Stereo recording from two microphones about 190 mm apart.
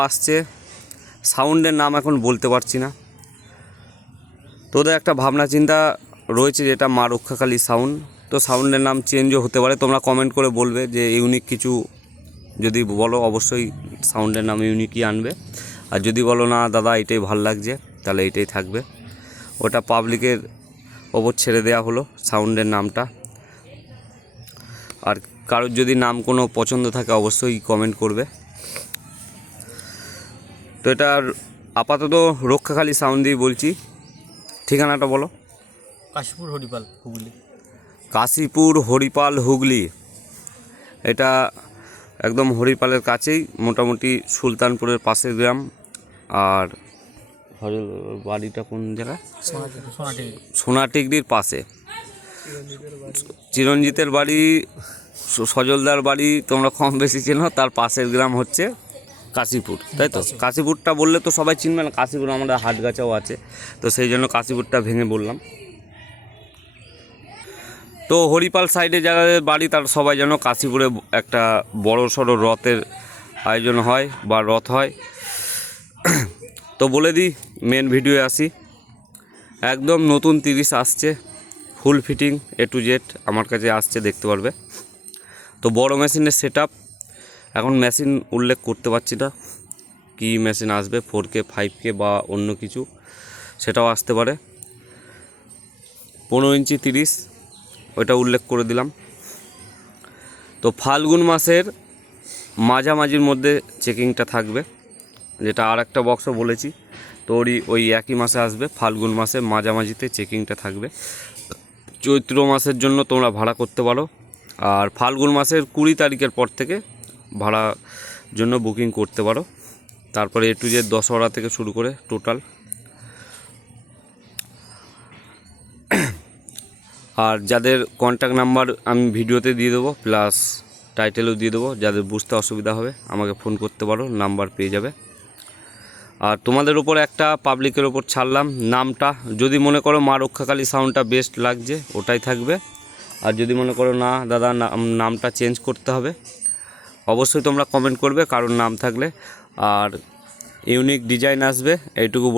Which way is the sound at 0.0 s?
15° left (ahead or behind).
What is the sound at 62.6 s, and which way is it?
Speech, 30° right (ahead or behind).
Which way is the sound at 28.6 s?
5° right (ahead or behind).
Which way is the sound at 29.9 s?
15° left (ahead or behind).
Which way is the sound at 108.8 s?
10° left (ahead or behind).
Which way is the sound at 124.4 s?
10° left (ahead or behind).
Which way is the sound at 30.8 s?
15° left (ahead or behind).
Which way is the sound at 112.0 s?
5° left (ahead or behind).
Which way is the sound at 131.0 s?
5° left (ahead or behind).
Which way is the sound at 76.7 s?
10° left (ahead or behind).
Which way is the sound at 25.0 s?
10° left (ahead or behind).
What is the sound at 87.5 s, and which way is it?
Speech, 10° left (ahead or behind).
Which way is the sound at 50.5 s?
10° left (ahead or behind).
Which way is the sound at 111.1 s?
10° left (ahead or behind).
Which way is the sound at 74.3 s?
10° left (ahead or behind).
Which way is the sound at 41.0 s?
15° left (ahead or behind).